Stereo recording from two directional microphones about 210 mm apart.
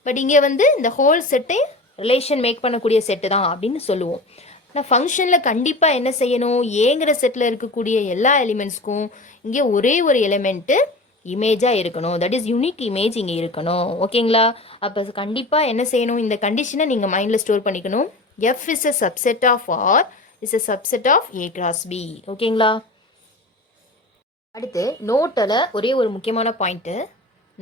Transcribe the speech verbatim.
But இங்கே வந்து இந்த ஹோல் செட்டே ரிலேஷன் மேக் பண்ணக்கூடிய செட்டு தான் அப்படின்னு சொல்லுவோம். ஆனால் ஃபங்க்ஷனில் கண்டிப்பாக என்ன செய்யணும், ஏங்கிற செட்டில் இருக்கக்கூடிய எல்லா எலிமெண்ட்ஸ்க்கும் இங்கே ஒரே ஒரு எலிமெண்ட்டு இமேஜாக இருக்கணும். தட் இஸ் யூனிக் இமேஜ் இங்கே இருக்கணும். ஓகேங்களா? அப்போ கண்டிப்பாக என்ன செய்யணும், இந்த கண்டிஷனை நீங்கள் மைண்டில் ஸ்டோர் பண்ணிக்கணும். F is a subset of R is a subset of A cross B. ஓகேங்களா? அடுத்து நோட்டில் ஒரே ஒரு முக்கியமான பாயிண்ட்டு,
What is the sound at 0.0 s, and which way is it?
A woman's voice, 35° left (ahead or behind).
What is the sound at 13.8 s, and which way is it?
Speech, 30° left (ahead or behind).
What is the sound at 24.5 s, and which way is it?
Speech, 15° left (ahead or behind).